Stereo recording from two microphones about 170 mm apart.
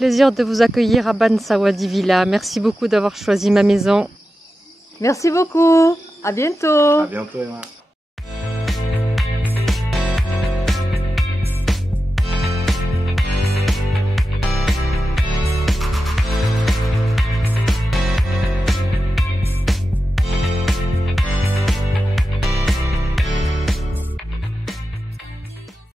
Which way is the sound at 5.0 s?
20° left (ahead or behind).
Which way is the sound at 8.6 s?
Centre (ahead or behind).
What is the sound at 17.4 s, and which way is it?
Music, centre (ahead or behind).